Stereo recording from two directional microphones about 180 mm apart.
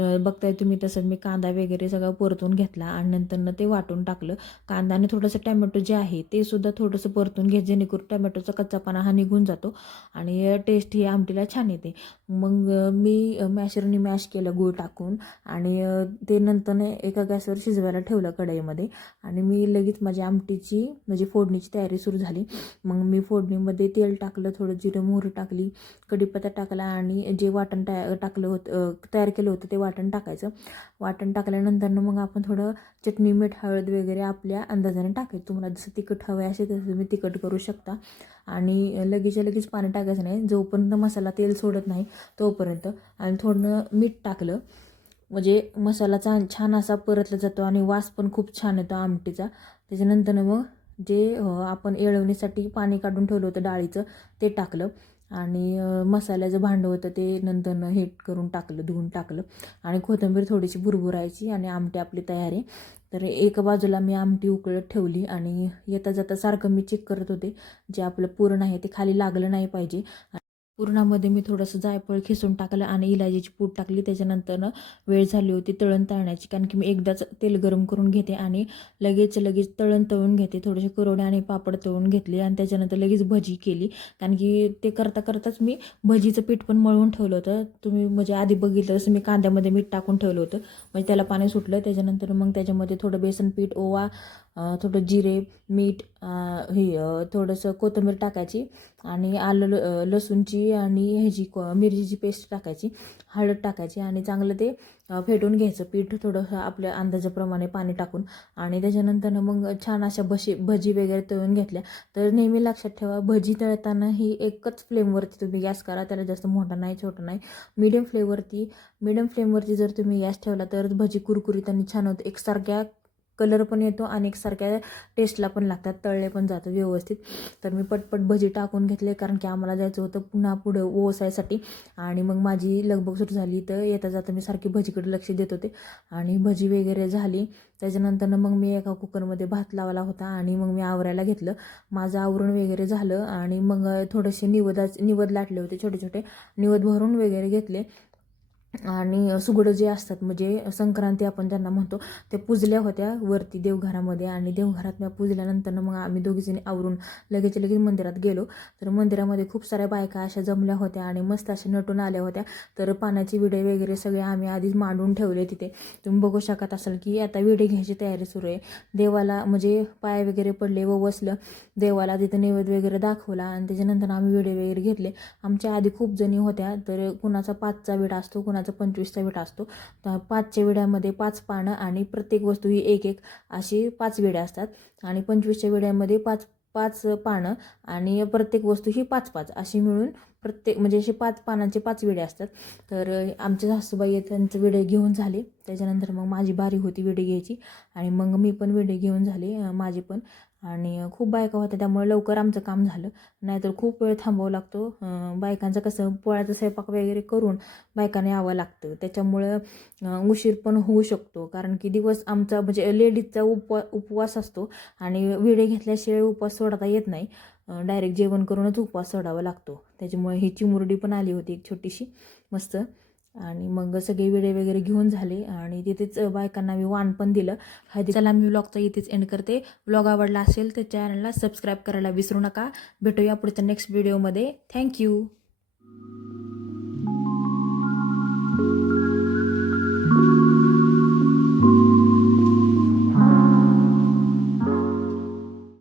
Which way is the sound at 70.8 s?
50° left (ahead or behind).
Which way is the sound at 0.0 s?
40° left (ahead or behind).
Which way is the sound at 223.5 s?
15° left (ahead or behind).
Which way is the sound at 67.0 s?
20° left (ahead or behind).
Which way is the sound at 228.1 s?
50° left (ahead or behind).